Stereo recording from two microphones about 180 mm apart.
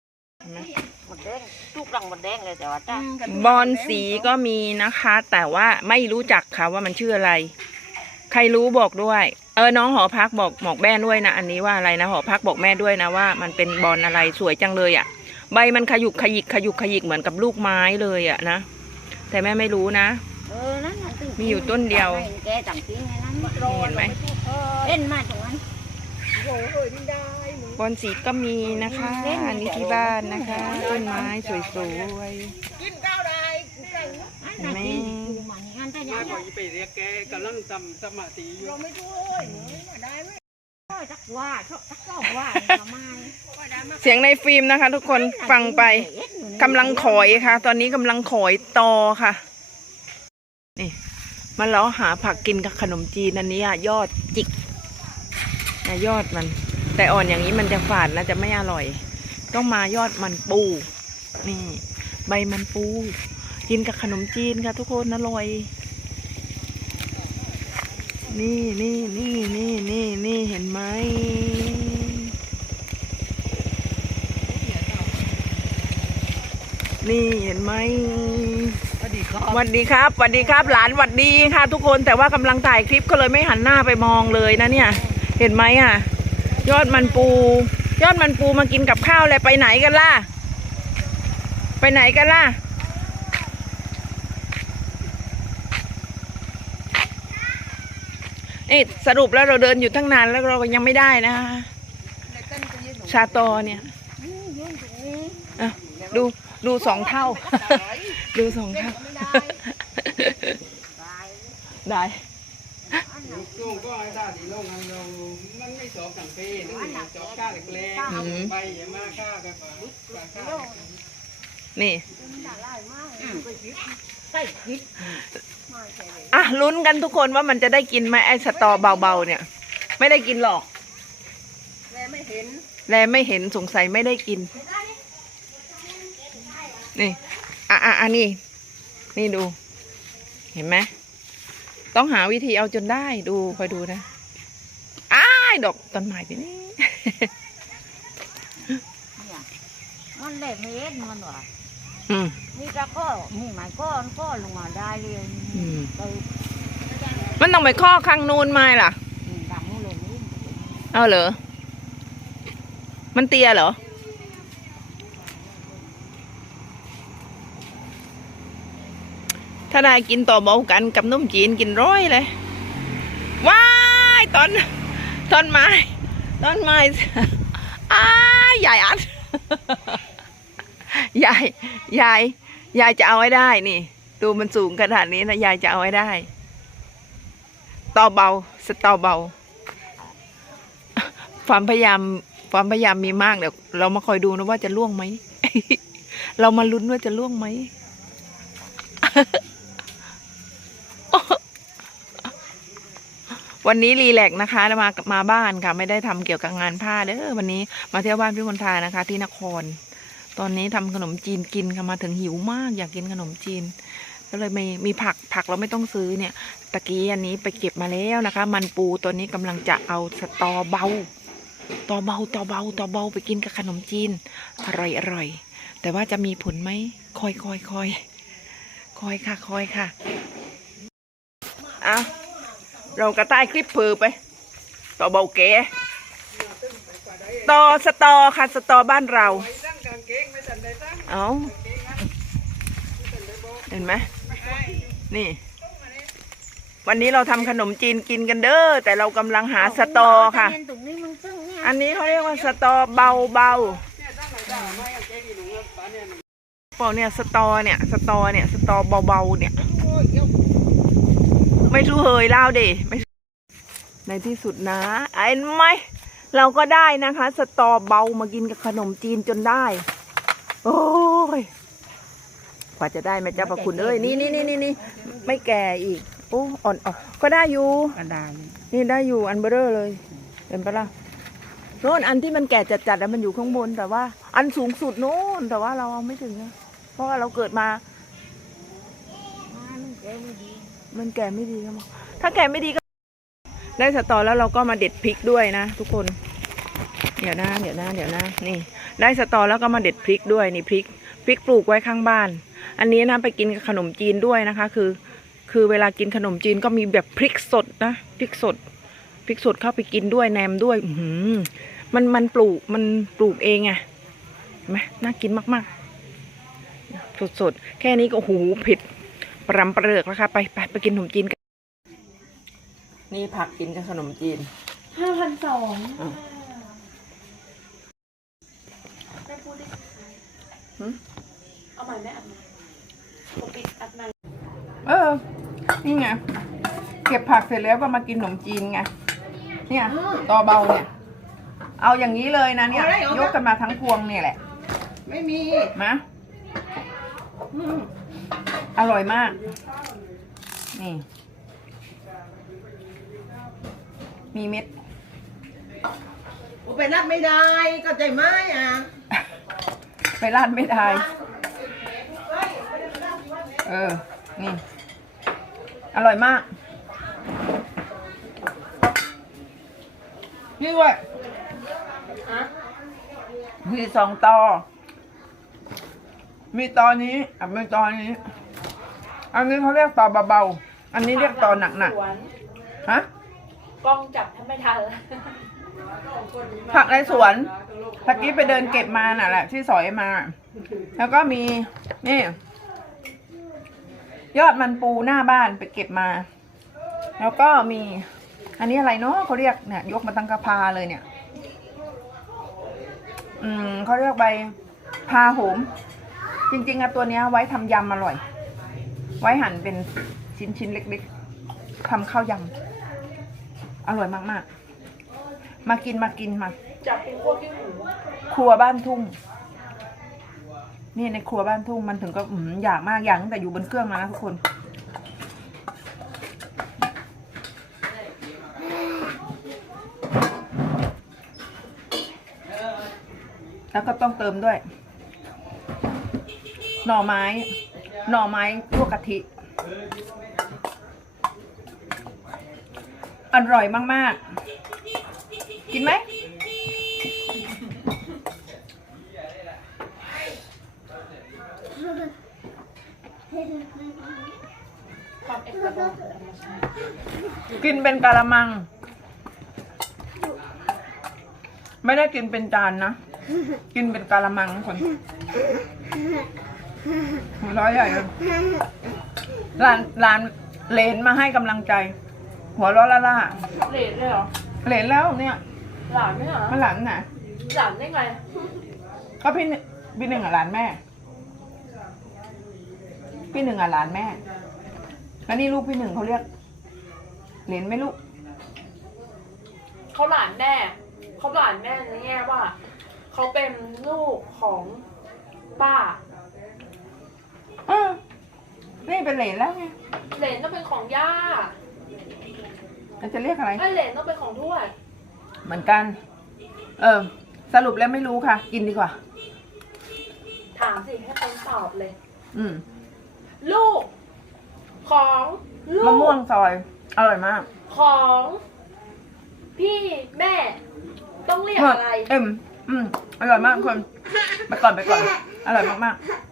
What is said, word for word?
หมดแดงทุกรังหมดแดงเลยแต่ว่าจ้าบอนสีก็มีนะคะแต่ว่าไม่รู้จักค่ะว่ามันชื่ออะไรใครรู้บอกด้วยเออน้องหอพักบอกบอกแม่ด้วยนะอันนี้ว่าอะไรนะหอพักบอกแม่ด้วยนะว่ามันเป็นบอนอะไรสวยจังเลยอ่ะใบมันขยุกขยิกขยุกขยิกเหมือนกับลูกไม้เลยอ่ะนะแต่แม่ไม่รู้นะเออนั่นมีอยู่ต้นเดียวแกต่างทิ้งนั้นเห็นไหมเล่นมาตรงนั้นบอนสีก็มีนะคะอันนี้ที่บ้านนะคะต้นไม้สวยๆเห็นไหมไปเรียกแกกำลังทำสมาธิอยู่เราไม่ด้วยมาได้ไหมจักว่าจักเจ้าว่าเสียงในฟิล์มนะคะทุกคนฟังไปกำลังขอยค่ะตอนนี้กำลังขอยตอค่ะนี่มาล้อหาผักกินกับขนมจีนอันนี้อ่ะยอดจิกนะยอดมันแต่อ่อนอย่างนี้มันจะฝาดนะจะไม่อร่อยต้องมายอดมันปูนี่ใบมันปูกินกับขนมจีนค่ะทุกคนอร่อยนี่นี่นี่นี่นี่นี่เห็นไหมนี่เห็นไหมสวัสดีครับสวัสดีครับสวัสดีครับหลานสวัสดีค่ะทุกคนแต่ว่ากำลังถ่ายคลิปก็เลยไม่หันหน้าไปมองเลยนะเนี่ยเห็นไหมอ่ะยอดมันปูยอดมันปูมากินกับข้าวเลยไปไหนกันล่ะไปไหนกันล่ะนี่สรุปแล้วเราเดินอยู่ตั้งนานแล้วเราก็ยังไม่ได้นะคะชาตอเนี่ยดูดูสองเท่าดูสองเท่าได้ช่วงก็ได้ดีลงอันเรามันไม่จบกันเพลนึกว่าจบก้าเล็กๆไปอย่ามาก้ากันนี่อ่ะลุ้นกันทุกคนว่ามันจะได้กินไหมไอ้สตอเบาๆเนี่ยไม่ได้กินหรอกแลไม่เห็นแลไม่เห็นสงสัยไม่ได้กินนี่อ่ะอ่ะอันนี้นี่ดูเห็นไหมต้องหาวิธีเอาจนได้ดูคอยดูนะอ้ายดอกต้นไม้ไปนี่มันแหลมเม็ดมันว่ะนี่จะก็มีไม้ก้อนก้อนลงมาได้เลยมันต้องไปข้อข้างนูนไม้ล่ะเอาเหรอมันเตี้ยเหรอถ้าได้กินต่อเบากันกับนุ่มจีนกินร้อยเลยว้ายต้นต้นไม้ต้นไม้อ้ายใหญ่อัดยายยายยายจะเอาไว้ได้นี่ดูมันสูงขนาดนี้นะยายจะเอาไว้ได้ต่อเบาสตอเบาความพยายามความพยายามมีมากเดี๋ยวเรามาคอยดูนะว่าจะล่วงไหม เรามาลุ้นว่าจะล่วงไหม วันนี้รีแลกนะคะมามาบ้านค่ะไม่ได้ทำเกี่ยวกับงานผ้าเด้อวันนี้มาเที่ยวบ้านพี่มณฑานะคะที่นครตอนนี้ทำขนมจีนกินค่ะมาถึงหิวมากอยากกินขนมจีนก็เลยมีมีผักผักเราไม่ต้องซื้อเนี่ยตะกี้อันนี้ไปเก็บมาแล้วนะคะมันปูตัวนี้กำลังจะเอาสตอเบาตอเบาตอเบาตอเบาไปกินกับขนมจีนอร่อยอร่อยแต่ว่าจะมีผลไหมคอยคอยคอยคอยค่ะคอยค่ะอ่ะเรากระต่ายคลิปเผือไปตอเบาเก๋ตอสตอค่ะสตอบ้านเราเอาเห็นไหมนี่วันนี้เราทำขนมจีนกินกันเด้อแต่เรากำลังหาสตอค่ะอันนี้เขาเรียกว่าสตอเบาเบาเปล่าเนี่ยสตอเนี่ยสตอเนี่ยสตอเบาเบาเนี่ยไม่รู้เฮยเล่าดิไม่ ในที่สุดนะเห็นไหมเราก็ได้นะคะสตอเบามากินกับขนมจีนจนได้โอ้ยกว่าจะได้แม่เจ้าพระคุณเอ้ยนี่นี่นี่นี่ไม่แก่อีกโอ้อ่อนๆก็ได้อยู่อันดานี่ได้อยู่อันเบอร์เลยเห็นปะล่ะโน่นอันที่มันแก่จัดๆแล้วมันอยู่ข้างบนแต่ว่าอันสูงสุดโน่นแต่ว่าเราเอาไม่ถึงนะเพราะว่าเราเกิดมามันแก่ไม่ดีครับถ้าแก่ไม่ดีก็ได้สตอแล้วเราก็มาเด็ดพริกด้วยนะทุกคนเดี๋ยวนะเดี๋ยวนะเดี๋ยวนะนี่ได้สตอแล้วก็มาเด็ดพริกด้วยนี่พริกพริกปลูกไว้ข้างบ้านอันนี้นะไปกินกับขนมจีนด้วยนะคะคือคือเวลากินขนมจีนก็มีแบบพริกสดนะพริกสดพริกสดเข้าไปกินด้วยแหนมด้วยอืมมันมันปลูกมันปลูกเองไงเห็นไหมน่ากินมากๆสดสดแค่นี้ก็โอ้โหเผ็ดปรำเปลือกแล้วค่ะไปไปไปกินขนมจีนกันนี่ผักกินกับขนมจีนห้าพันสองไม่พูดดิเอาใหม่ไม่อัดใหม่ปกติอัดใหม่เออนี่ไงเก็บผักเสร็จแล้วก็มากินขนมจีนไงเนี่ยต่อเบาเนี่ยเอาอย่างนี้เลยนะเนี่ยยกกันมาทั้งพวงเนี่ยแหละไม่มีมะอร่อยมากนี่มีเม็ดไปราดไม่ได้ก็ใจไหมอ่ะไปราดไม่ได้เออนี่อร่อยมากนี่ด้วยมีสองตอมีตอนี้อ่ะมีตอนี้อันนี้เขาเรียกตอเบาๆอันนี้เรียกตอหนักๆฮะกล้องจับทำไม่ทันผักในสวนตะกี้ไปเดินเก็บมาน่ะแหละที่สอยมาแล้วก็มีนี่ยอดมันปูหน้าบ้านไปเก็บมาแล้วก็มีอันนี้อะไรเนาะเขาเรียกเนี่ยยกมาตั้งกระพาเลยเนี่ยอืมเขาเรียกใบพาโหมจริงๆอะตัวเนี้ยไว้ทำยำอร่อยไว้หั่นเป็นชิ้นๆเล็กๆทำข้าวยำอร่อยมากๆมากินมากินมาจากเป็นครัวที่หมูครัวบ้านทุ่งนี่ในครัวบ้านทุ่งมันถึงก็อืมอยากมากอยากตั้งแต่อยู่บนเครื่องมานะทุกคนแล้วก็ต้องเติมด้วยหน่อไม้หน่อไม้ลวกกะทิอร่อยมากๆกินไหมกินเป็นกะละมังไม่ได้กินเป็นจานนะกินเป็นกะละมังคนร้อยใหญ่เลยร้านร้านเลนมาให้กำลังใจหัวล้อละล่าเลนเลยเหรอเลนแล้วเนี่ยหลานไม่เหรอมันหลานไหนหลานได้ไงก็พี่พี่หนึ่งอ่ะหลานแม่พี่หนึ่งอ่ะหลานแม่แล้วนี่ลูกพี่หนึ่งเขาเรียกเลนไม่ลูกเขาหลานแม่เขาหลานแม่ในแง่ว่าเขาเป็นลูกของป้าเออนี่เป็นเหลนแล้วไงเหลนต้องเป็นของย่าจะเรียกอะไรถ้าเหลนต้องเป็นของทวดเหมือนกันเออสรุปแล้วไม่รู้ค่ะกินดีกว่าถามสิให้คนตอบเลยอืมลูกของลูกมะม่วงซอยอร่อยมากของพี่แม่ต้องเรียกอะไรเอ็มอืมอร่อยมากคนไปก่อนไปก่อนอร่อยมากๆ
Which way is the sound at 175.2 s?
30° left (ahead or behind).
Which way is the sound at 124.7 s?
35° right (ahead or behind).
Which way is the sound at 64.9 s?
5° right (ahead or behind).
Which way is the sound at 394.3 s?
5° left (ahead or behind).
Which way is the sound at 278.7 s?
10° left (ahead or behind).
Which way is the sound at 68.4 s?
10° left (ahead or behind).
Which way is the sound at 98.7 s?
25° left (ahead or behind).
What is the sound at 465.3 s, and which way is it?
Laughter, 60° right (ahead or behind).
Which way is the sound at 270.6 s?
15° left (ahead or behind).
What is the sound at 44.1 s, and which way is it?
Speech, 10° left (ahead or behind).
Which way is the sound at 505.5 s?
Centre (ahead or behind).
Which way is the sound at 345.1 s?
60° right (ahead or behind).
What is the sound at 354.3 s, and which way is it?
Speech, 5° left (ahead or behind).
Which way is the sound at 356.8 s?
60° right (ahead or behind).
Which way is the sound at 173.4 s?
30° left (ahead or behind).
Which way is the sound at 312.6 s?
10° left (ahead or behind).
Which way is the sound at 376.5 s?
Centre (ahead or behind).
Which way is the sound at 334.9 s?
10° left (ahead or behind).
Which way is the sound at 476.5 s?
5° right (ahead or behind).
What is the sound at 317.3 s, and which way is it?
A man's voice, centre (ahead or behind).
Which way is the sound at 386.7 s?
5° right (ahead or behind).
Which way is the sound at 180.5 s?
15° left (ahead or behind).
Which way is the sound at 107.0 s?
20° left (ahead or behind).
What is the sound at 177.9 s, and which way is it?
Speech, 25° left (ahead or behind).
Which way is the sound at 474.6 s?
Centre (ahead or behind).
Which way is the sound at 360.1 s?
Centre (ahead or behind).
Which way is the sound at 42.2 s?
10° left (ahead or behind).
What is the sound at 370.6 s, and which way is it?
A man's voice, 25° right (ahead or behind).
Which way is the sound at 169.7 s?
35° left (ahead or behind).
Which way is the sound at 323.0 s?
10° right (ahead or behind).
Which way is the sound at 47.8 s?
15° left (ahead or behind).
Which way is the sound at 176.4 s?
40° left (ahead or behind).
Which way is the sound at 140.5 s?
10° left (ahead or behind).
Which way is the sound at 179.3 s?
30° left (ahead or behind).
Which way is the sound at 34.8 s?
10° left (ahead or behind).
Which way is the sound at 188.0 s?
15° left (ahead or behind).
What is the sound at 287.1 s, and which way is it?
Speech, 10° left (ahead or behind).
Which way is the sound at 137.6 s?
20° left (ahead or behind).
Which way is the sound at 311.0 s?
10° left (ahead or behind).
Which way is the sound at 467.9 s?
65° right (ahead or behind).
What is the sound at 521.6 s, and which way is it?
Speech, centre (ahead or behind).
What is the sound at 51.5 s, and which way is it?
Speech, 5° left (ahead or behind).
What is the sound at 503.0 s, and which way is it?
Speech, 5° right (ahead or behind).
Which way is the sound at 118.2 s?
25° left (ahead or behind).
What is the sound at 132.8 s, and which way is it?
Speech, 15° left (ahead or behind).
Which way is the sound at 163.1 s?
25° left (ahead or behind).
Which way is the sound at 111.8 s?
20° left (ahead or behind).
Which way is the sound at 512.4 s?
15° right (ahead or behind).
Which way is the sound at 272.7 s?
15° left (ahead or behind).